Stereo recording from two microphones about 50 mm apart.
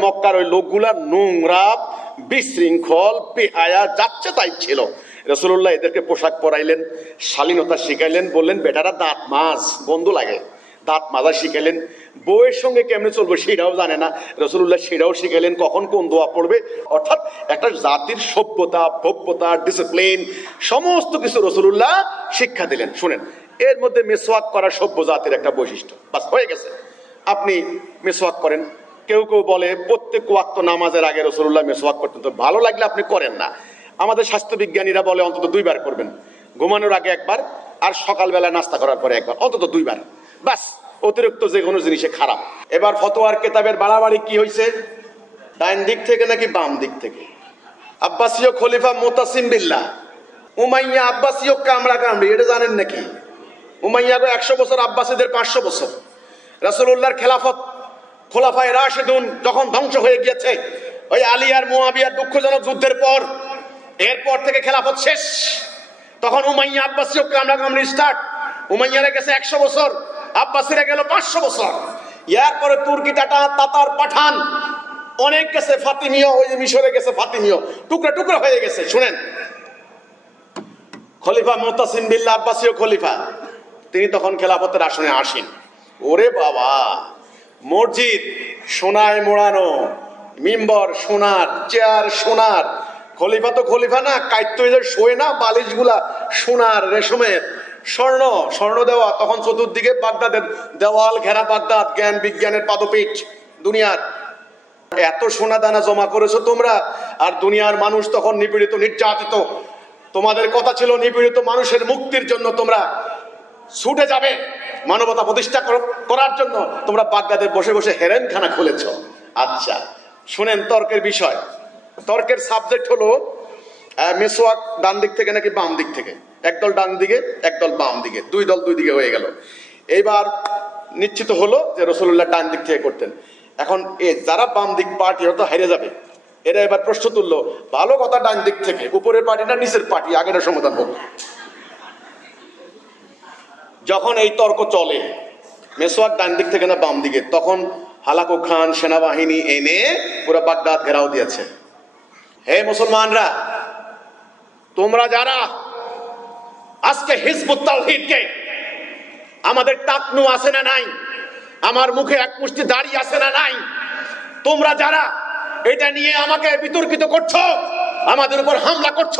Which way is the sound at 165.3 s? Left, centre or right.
Left.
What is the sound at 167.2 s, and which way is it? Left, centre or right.
A man's voice, centre.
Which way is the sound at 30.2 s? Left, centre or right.
Right.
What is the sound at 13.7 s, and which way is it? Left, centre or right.
A man's voice, centre.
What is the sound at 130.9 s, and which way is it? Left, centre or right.
A man's voice, centre.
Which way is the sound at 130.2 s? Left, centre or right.
Left.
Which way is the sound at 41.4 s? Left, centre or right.
Centre.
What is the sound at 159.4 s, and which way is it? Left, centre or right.
A man's voice, centre.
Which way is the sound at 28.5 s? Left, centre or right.
Centre.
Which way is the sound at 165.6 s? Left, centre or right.
Centre.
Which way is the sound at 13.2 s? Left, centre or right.
Right.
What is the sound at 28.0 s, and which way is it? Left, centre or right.
A man's voice, right.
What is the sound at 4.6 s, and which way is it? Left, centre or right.
A man's voice, centre.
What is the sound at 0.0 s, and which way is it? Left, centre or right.
A man's voice, centre.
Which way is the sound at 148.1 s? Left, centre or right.
Centre.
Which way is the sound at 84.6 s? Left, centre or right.
Centre.